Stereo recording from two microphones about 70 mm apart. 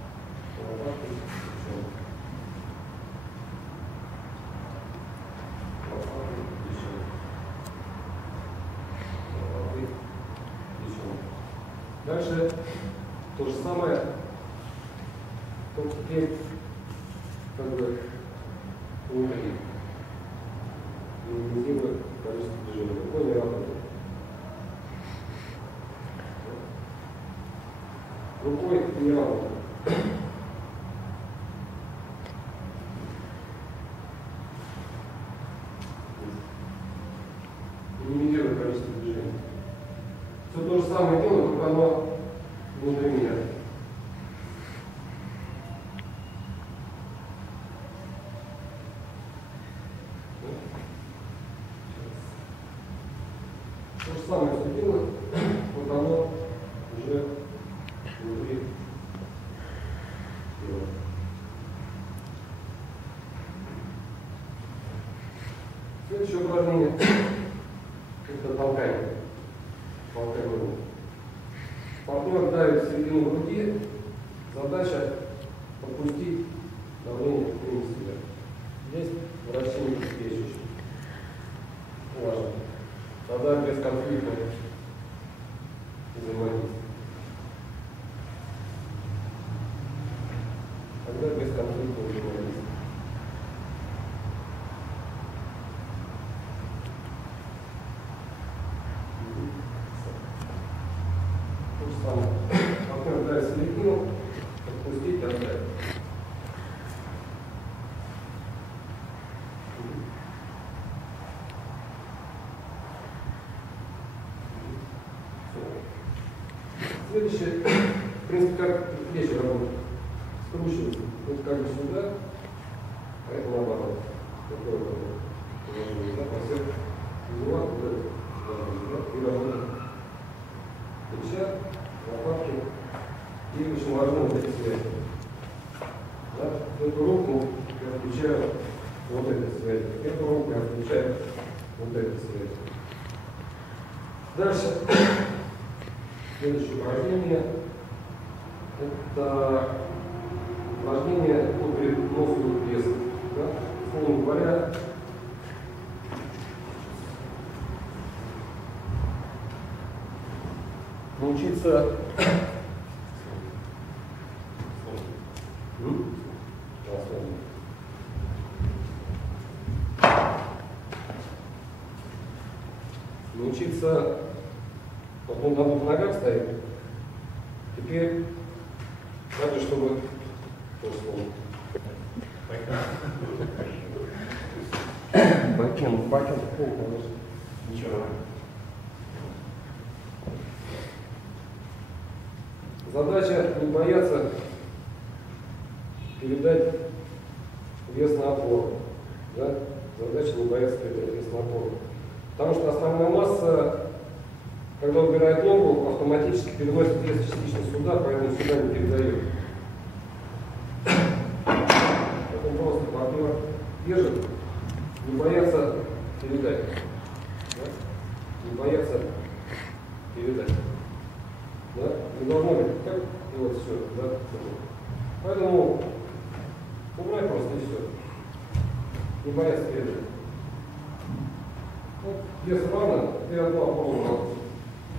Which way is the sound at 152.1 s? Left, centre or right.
Left.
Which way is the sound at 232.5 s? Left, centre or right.
Left.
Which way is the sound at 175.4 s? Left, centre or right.
Left.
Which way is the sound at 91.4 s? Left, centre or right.
Left.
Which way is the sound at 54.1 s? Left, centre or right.
Left.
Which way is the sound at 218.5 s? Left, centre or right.
Left.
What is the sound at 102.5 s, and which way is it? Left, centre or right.
Gasp, left.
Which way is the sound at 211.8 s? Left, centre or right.
Centre.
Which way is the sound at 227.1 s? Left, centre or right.
Left.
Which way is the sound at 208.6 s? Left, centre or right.
Left.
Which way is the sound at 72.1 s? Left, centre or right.
Left.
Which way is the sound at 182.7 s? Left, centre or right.
Left.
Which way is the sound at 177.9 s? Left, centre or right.
Centre.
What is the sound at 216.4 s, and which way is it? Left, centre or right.
A man's voice, centre.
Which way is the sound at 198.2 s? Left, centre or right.
Left.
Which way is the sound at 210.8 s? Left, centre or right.
Left.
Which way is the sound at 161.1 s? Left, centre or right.
Left.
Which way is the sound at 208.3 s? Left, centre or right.
Centre.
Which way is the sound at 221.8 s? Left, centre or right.
Left.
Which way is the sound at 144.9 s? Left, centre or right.
Centre.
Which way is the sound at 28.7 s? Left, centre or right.
Left.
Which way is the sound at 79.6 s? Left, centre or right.
Left.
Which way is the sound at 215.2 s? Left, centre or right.
Left.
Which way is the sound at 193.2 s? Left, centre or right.
Left.